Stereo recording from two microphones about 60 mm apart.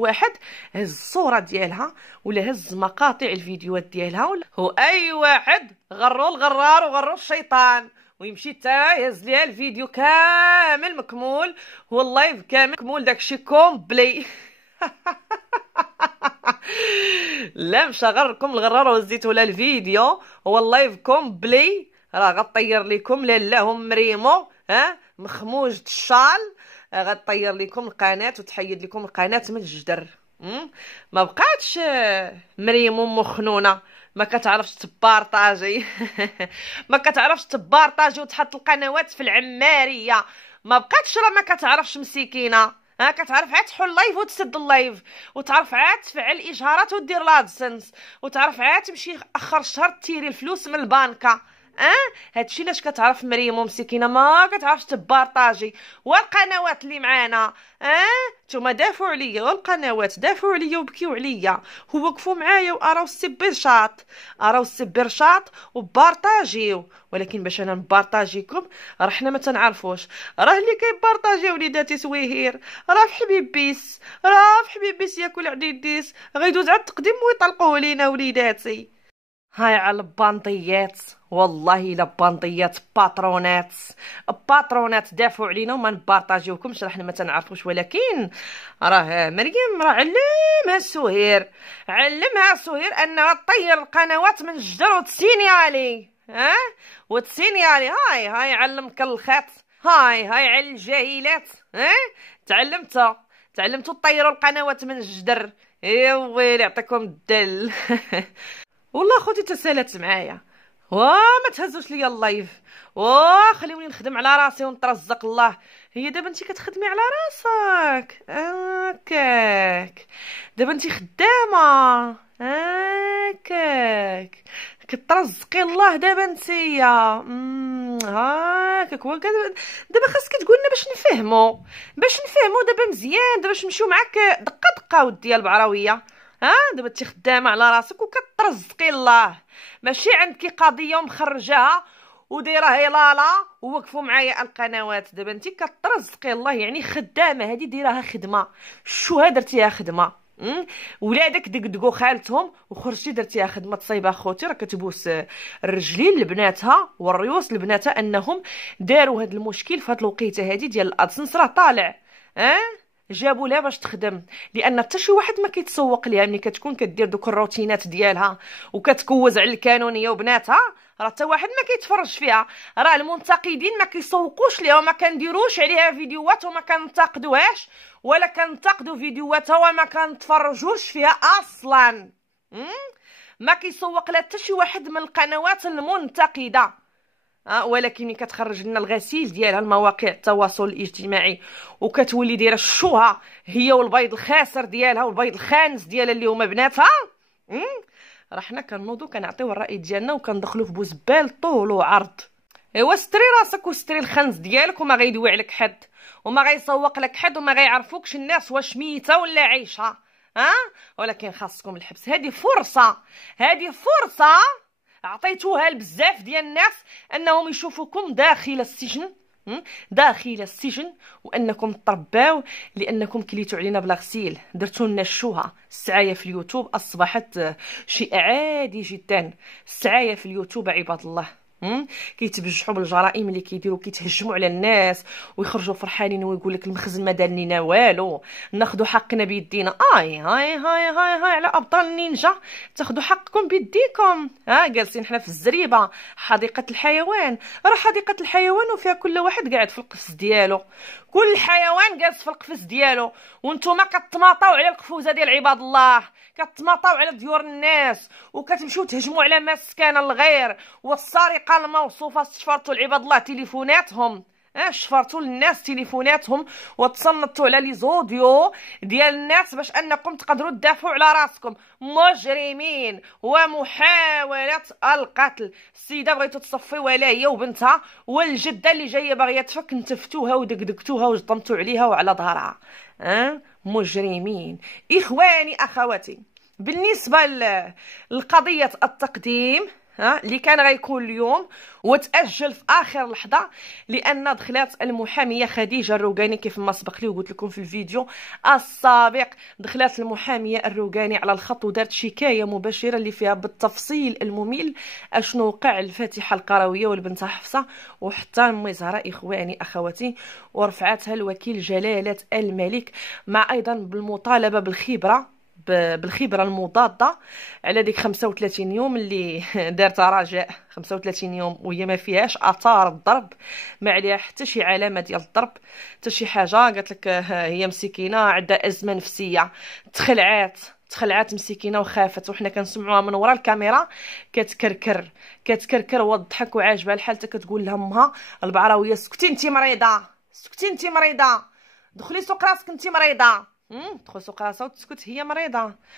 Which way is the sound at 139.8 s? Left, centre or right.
Right.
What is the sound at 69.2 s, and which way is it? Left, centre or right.
Speech, centre.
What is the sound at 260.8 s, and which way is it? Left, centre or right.
A man's voice, right.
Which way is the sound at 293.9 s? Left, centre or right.
Right.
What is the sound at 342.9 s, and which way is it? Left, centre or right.
A woman's voice, right.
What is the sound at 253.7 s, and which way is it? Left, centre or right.
Speech, right.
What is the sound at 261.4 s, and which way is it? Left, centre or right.
Speech, right.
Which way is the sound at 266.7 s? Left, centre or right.
Right.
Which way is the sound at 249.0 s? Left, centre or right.
Right.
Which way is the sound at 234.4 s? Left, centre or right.
Right.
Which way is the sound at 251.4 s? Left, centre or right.
Right.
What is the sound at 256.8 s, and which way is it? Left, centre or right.
Speech, right.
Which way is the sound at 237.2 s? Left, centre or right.
Right.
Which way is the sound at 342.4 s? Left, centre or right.
Right.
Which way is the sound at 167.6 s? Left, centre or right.
Right.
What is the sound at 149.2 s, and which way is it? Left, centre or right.
Speech, right.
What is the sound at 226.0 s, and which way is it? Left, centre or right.
A woman's voice, right.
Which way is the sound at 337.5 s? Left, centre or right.
Right.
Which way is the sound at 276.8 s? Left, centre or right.
Right.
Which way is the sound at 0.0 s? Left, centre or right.
Right.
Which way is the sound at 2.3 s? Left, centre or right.
Right.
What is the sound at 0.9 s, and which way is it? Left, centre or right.
Speech, right.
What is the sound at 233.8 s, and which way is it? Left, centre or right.
Speech, right.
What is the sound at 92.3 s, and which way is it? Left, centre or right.
A woman's voice, right.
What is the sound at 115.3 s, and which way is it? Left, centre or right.
Speech, right.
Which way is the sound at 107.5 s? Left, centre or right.
Right.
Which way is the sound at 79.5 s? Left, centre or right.
Right.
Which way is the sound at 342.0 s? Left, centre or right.
Right.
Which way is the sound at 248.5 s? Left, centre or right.
Right.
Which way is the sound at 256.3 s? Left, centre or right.
Right.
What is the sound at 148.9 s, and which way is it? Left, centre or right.
Speech, right.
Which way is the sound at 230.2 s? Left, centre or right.
Right.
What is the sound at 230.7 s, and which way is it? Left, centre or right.
Speech, right.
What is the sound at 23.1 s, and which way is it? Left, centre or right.
A woman's voice, right.